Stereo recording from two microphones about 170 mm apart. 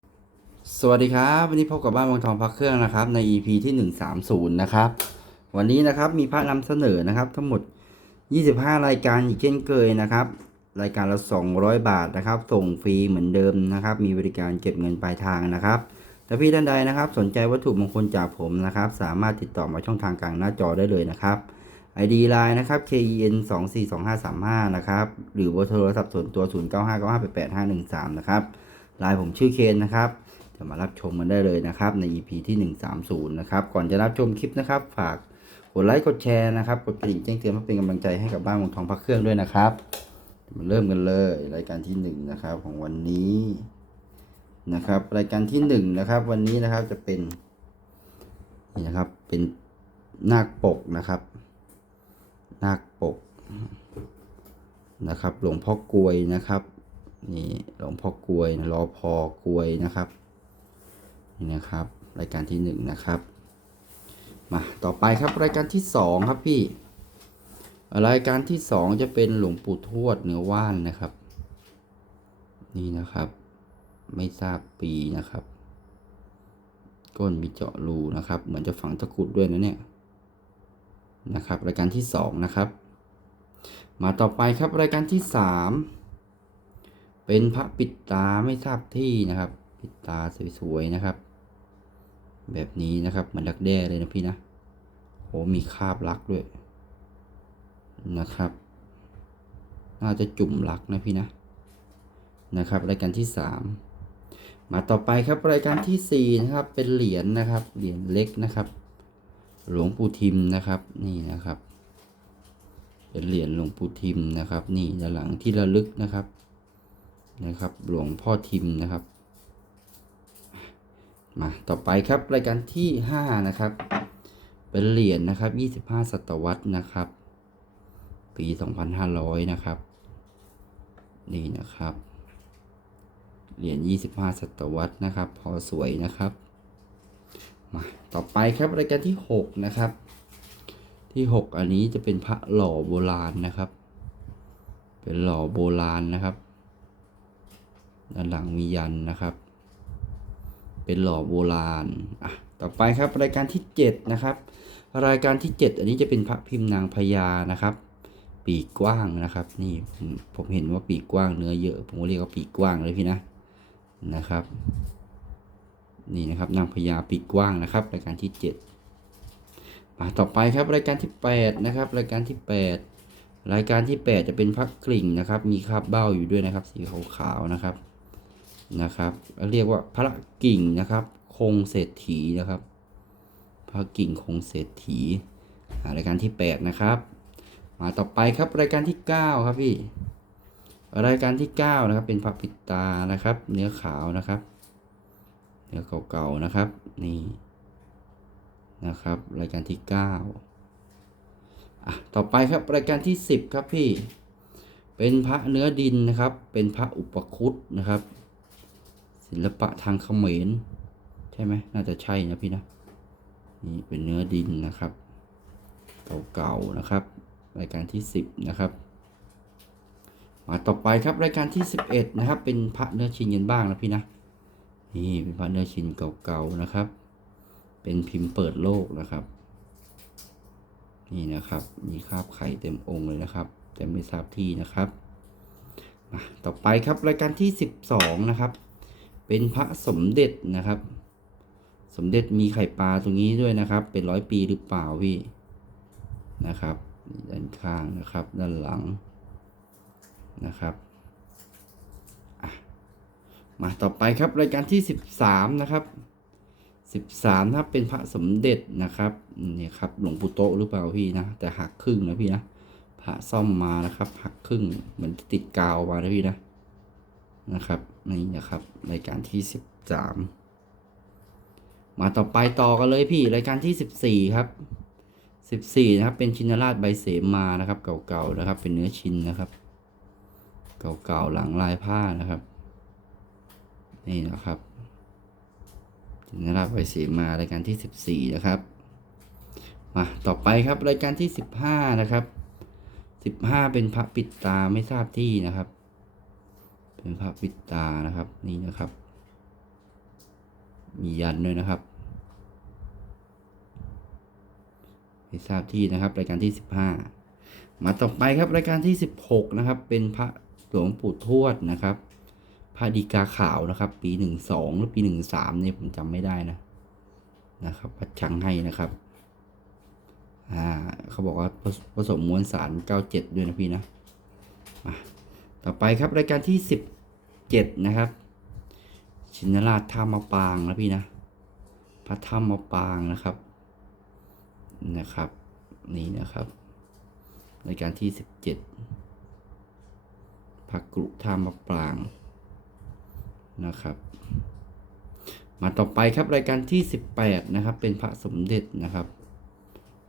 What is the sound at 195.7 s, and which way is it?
Speech, 35° right (ahead or behind).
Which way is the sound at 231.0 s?
40° right (ahead or behind).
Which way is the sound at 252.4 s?
40° right (ahead or behind).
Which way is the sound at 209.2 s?
35° right (ahead or behind).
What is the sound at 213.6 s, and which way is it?
Speech, 40° right (ahead or behind).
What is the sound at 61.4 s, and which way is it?
Speech, 25° right (ahead or behind).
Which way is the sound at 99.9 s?
30° right (ahead or behind).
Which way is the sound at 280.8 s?
40° right (ahead or behind).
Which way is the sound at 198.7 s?
35° right (ahead or behind).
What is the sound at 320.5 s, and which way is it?
Speech, 40° right (ahead or behind).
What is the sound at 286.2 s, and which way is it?
Speech, 40° right (ahead or behind).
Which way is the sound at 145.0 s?
35° right (ahead or behind).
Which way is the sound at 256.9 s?
40° right (ahead or behind).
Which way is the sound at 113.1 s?
30° right (ahead or behind).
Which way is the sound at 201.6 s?
35° right (ahead or behind).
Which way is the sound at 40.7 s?
10° right (ahead or behind).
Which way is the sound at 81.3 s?
30° right (ahead or behind).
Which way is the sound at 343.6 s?
40° right (ahead or behind).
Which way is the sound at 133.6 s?
35° right (ahead or behind).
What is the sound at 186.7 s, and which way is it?
Speech, 35° right (ahead or behind).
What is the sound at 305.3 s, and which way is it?
Speech, 40° right (ahead or behind).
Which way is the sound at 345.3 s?
40° right (ahead or behind).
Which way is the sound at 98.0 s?
30° right (ahead or behind).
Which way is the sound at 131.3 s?
35° right (ahead or behind).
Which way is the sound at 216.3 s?
35° right (ahead or behind).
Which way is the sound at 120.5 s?
35° right (ahead or behind).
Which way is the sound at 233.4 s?
35° right (ahead or behind).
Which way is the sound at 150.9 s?
35° right (ahead or behind).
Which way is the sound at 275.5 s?
40° right (ahead or behind).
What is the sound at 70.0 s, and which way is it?
Speech, 25° right (ahead or behind).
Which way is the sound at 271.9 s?
40° right (ahead or behind).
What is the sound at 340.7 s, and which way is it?
Speech, 40° right (ahead or behind).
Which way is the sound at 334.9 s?
40° right (ahead or behind).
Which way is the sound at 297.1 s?
40° right (ahead or behind).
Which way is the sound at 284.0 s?
40° right (ahead or behind).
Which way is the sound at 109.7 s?
30° right (ahead or behind).